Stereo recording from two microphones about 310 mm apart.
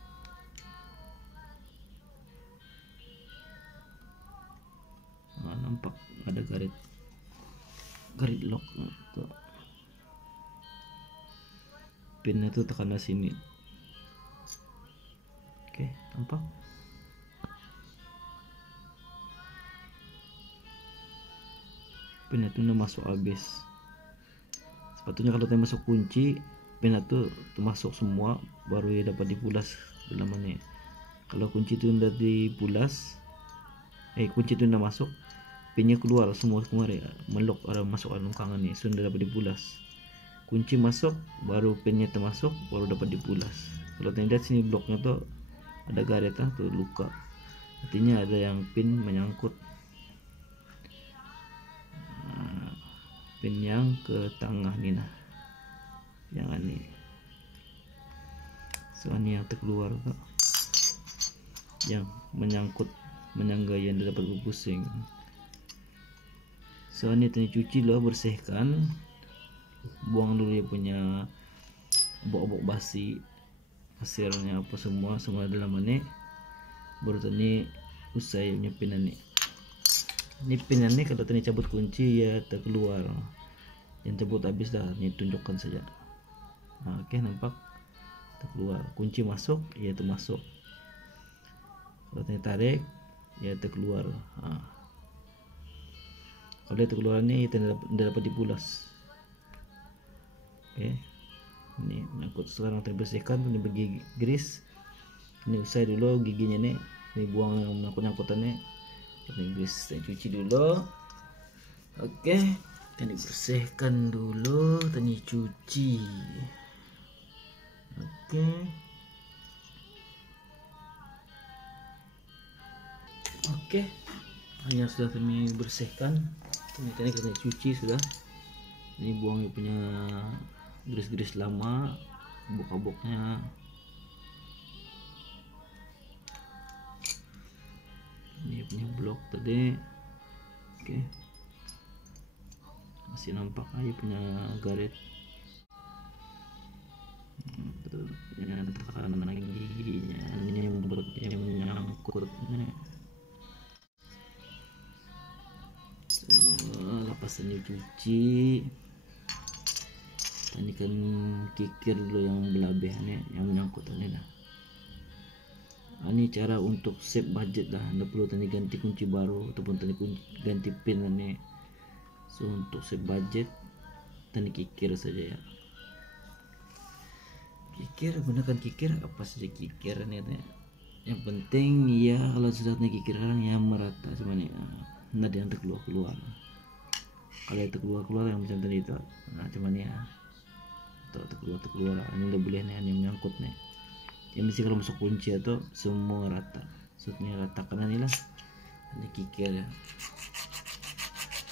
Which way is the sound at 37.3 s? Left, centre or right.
Right.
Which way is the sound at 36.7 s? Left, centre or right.
Right.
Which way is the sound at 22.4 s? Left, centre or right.
Right.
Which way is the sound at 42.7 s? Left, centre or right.
Right.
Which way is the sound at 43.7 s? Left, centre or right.
Right.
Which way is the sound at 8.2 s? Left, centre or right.
Right.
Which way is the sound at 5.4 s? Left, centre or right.
Right.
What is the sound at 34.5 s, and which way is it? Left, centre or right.
Speech, right.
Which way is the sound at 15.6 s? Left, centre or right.
Right.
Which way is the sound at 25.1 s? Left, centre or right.
Right.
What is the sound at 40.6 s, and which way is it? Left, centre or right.
Speech, right.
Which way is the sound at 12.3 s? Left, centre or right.
Right.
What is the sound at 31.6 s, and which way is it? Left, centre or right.
Speech, right.